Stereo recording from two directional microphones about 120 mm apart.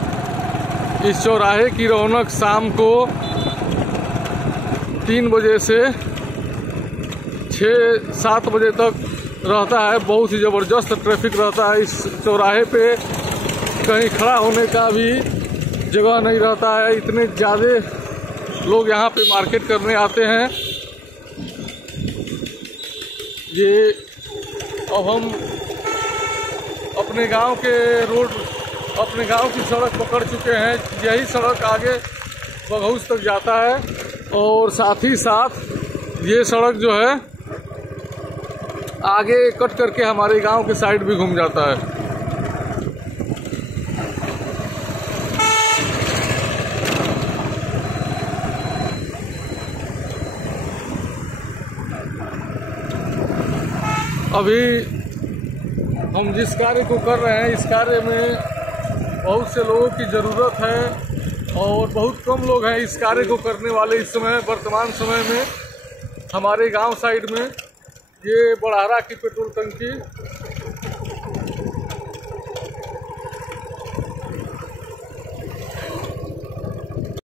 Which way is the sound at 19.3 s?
Centre (ahead or behind).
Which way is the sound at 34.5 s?
40° left (ahead or behind).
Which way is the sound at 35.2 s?
20° left (ahead or behind).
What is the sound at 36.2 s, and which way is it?
Speech, centre (ahead or behind).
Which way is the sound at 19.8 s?
10° left (ahead or behind).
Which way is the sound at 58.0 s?
40° left (ahead or behind).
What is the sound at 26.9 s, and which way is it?
Speech, 10° left (ahead or behind).